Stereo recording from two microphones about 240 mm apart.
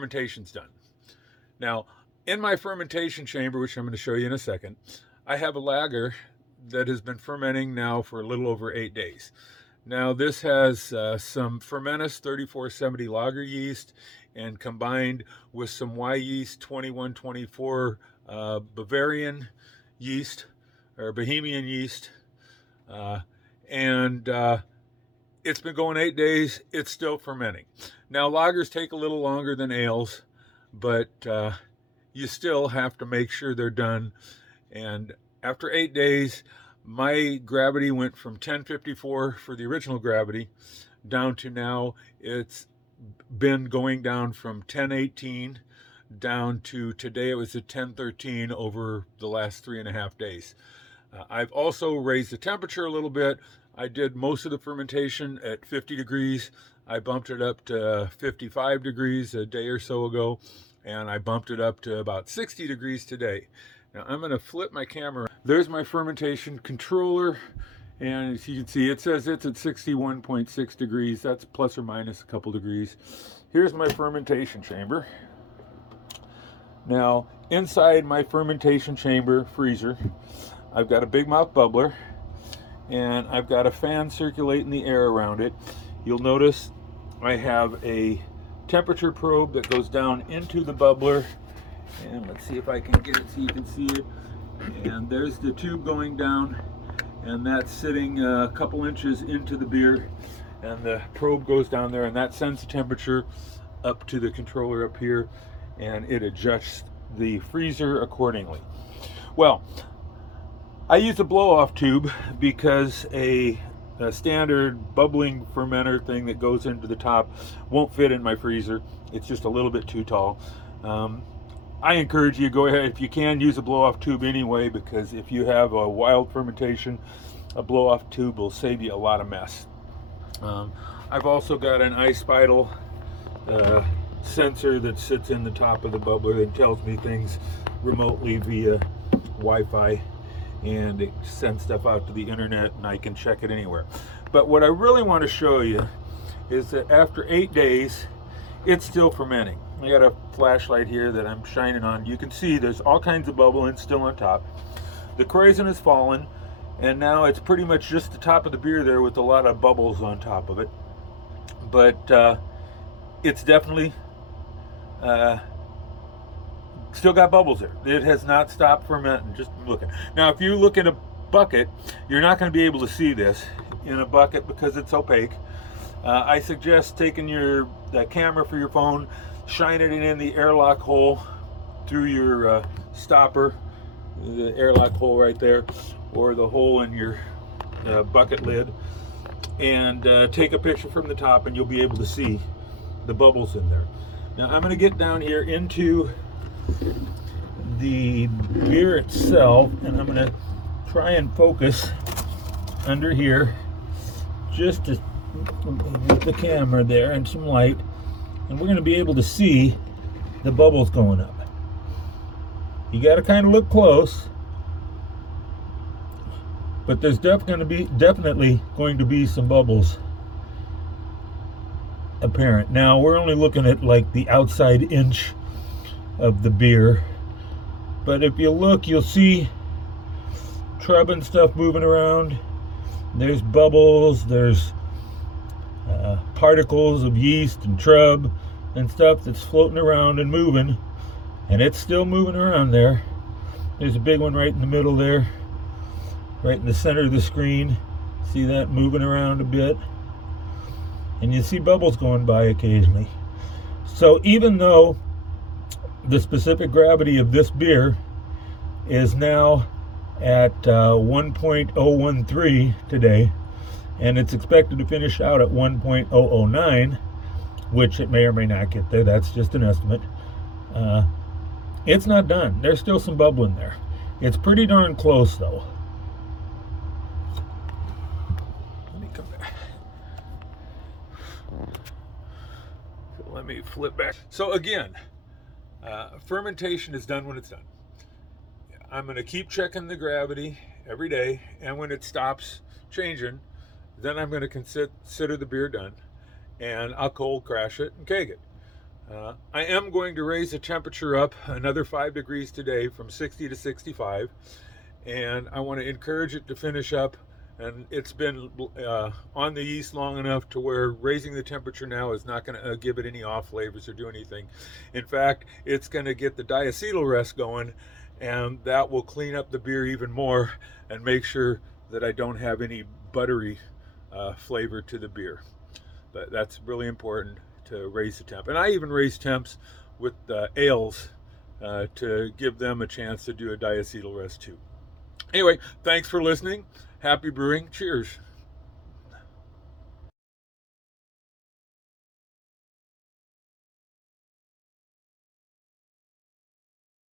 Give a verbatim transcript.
fermentation's done. Now, in my fermentation chamber, which I'm going to show you in a second, I have a lager that has been fermenting now for a little over eight days. Now, this has uh, some Fermentis thirty-four seventy lager yeast, and combined with some Wyeast twenty-one twenty-four uh, Bavarian yeast, or Bohemian yeast, uh, and uh, it's been going eight days. It's still fermenting. Now, lagers take a little longer than ales, but uh, you still have to make sure they're done. And after eight days, my gravity went from ten fifty-four for the original gravity down to now it's been going down from ten eighteen down to today it was at ten thirteen over the last three and a half days. Uh, I've also raised the temperature a little bit. I did most of the fermentation at fifty degrees. I bumped it up to fifty-five degrees a day or so ago, and I bumped it up to about sixty degrees today. Now I'm going to flip my camera. There's my fermentation controller, and as you can see, it says it's at sixty-one point six degrees. That's plus or minus a couple degrees. Here's my fermentation chamber. Now, inside my fermentation chamber freezer, I've got a big mouth bubbler, and I've got a fan circulating the air around it. You'll notice I have a temperature probe that goes down into the bubbler, and let's see if I can get it so you can see it. And there's the tube going down, and that's sitting a couple inches into the beer, and the probe goes down there, and that sends the temperature up to the controller up here, and it adjusts the freezer accordingly. Well, I use a blow-off tube because a, a standard bubbling fermenter thing that goes into the top won't fit in my freezer. It's just a little bit too tall. Um, I encourage you, go ahead, if you can, use a blow-off tube anyway, because if you have a wild fermentation, a blow-off tube will save you a lot of mess. Um, I've also got an iSpidal uh, sensor that sits in the top of the bubbler that tells me things remotely via Wi-Fi, and it sends stuff out to the internet, and I can check it anywhere. But what I really want to show you is that after eight days, it's still fermenting. I got a flashlight here that I'm shining on. You can see there's all kinds of bubbling still on top. The Krausen has fallen, and now it's pretty much just the top of the beer there with a lot of bubbles on top of it. But uh, it's definitely uh, still got bubbles there. It has not stopped fermenting. Just looking. Now, if you look at a bucket, you're not going to be able to see this in a bucket because it's opaque. Uh, I suggest taking your uh, camera for your phone, shining it in the airlock hole through your uh, stopper, the airlock hole right there, or the hole in your uh, bucket lid, and uh, take a picture from the top, and you'll be able to see the bubbles in there. Now I'm going to get down here into the beer itself, and I'm going to try and focus under here just to, with the camera there and some light, and we're going to be able to see the bubbles going up. You got to kind of look close, but there's def going to be definitely going to be some bubbles apparent. Now we're only looking at like the outside inch of the beer, but if you look, you'll see trub and stuff moving around. There's bubbles, there's uh, particles of yeast and trub and stuff that's floating around and moving, and it's still moving around there. There's a big one right in the middle there, right in the center of the screen. See that moving around a bit? And you see bubbles going by occasionally. So even though the specific gravity of this beer is now at uh, one point oh one three today, and it's expected to finish out at one point oh oh nine, which it may or may not get there, that's just an estimate, uh, it's not done. There's still some bubble in there. It's pretty darn close though. Let me come back. So let me flip back. So again, uh, fermentation is done when it's done. I'm going to keep checking the gravity every day, and when it stops changing, then I'm going to consider the beer done, and I'll cold crash it and keg it. Uh, I am going to raise the temperature up another five degrees today from sixty to sixty-five, and I want to encourage it to finish up, and it's been uh, on the yeast long enough to where raising the temperature now is not going to uh, give it any off flavors or do anything. In fact, it's going to get the diacetyl rest going, and that will clean up the beer even more and make sure that I don't have any buttery uh, flavor to the beer. But that's really important, to raise the temp. And I even raise temps with uh, ales uh, to give them a chance to do a diacetyl rest too. Anyway, thanks for listening. Happy brewing. Cheers.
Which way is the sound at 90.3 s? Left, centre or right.
Centre.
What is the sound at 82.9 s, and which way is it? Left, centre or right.
Speech, centre.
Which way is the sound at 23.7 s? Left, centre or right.
Centre.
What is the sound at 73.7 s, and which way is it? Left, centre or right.
Speech, left.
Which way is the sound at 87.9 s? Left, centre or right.
Centre.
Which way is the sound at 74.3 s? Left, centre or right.
Centre.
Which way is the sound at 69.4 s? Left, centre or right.
Centre.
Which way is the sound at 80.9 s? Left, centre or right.
Left.